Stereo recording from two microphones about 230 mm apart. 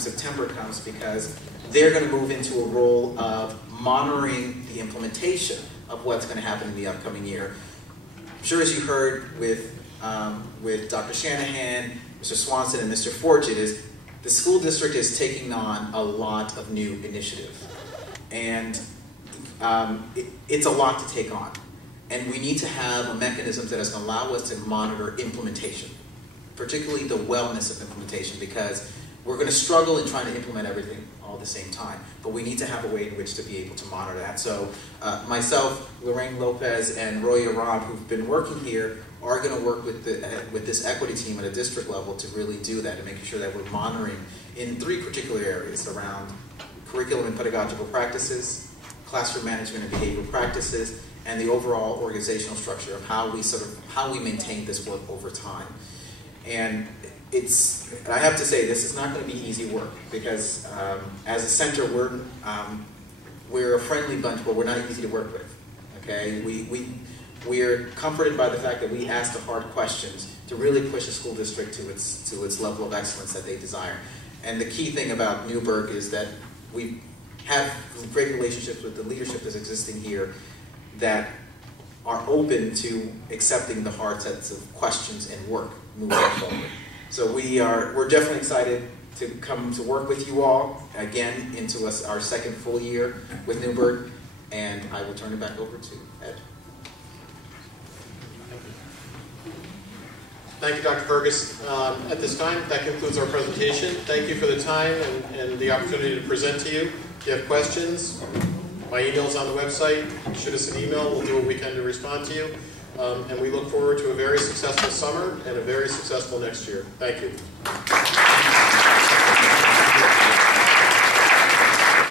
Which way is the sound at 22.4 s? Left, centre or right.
Left.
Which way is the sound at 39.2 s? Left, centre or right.
Centre.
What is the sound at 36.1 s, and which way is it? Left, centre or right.
A man's voice, centre.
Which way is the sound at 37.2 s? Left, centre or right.
Centre.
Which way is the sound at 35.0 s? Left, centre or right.
Centre.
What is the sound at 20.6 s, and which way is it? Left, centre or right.
A man's voice, centre.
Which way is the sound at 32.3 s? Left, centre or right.
Left.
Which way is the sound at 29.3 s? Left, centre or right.
Centre.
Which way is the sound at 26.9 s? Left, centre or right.
Centre.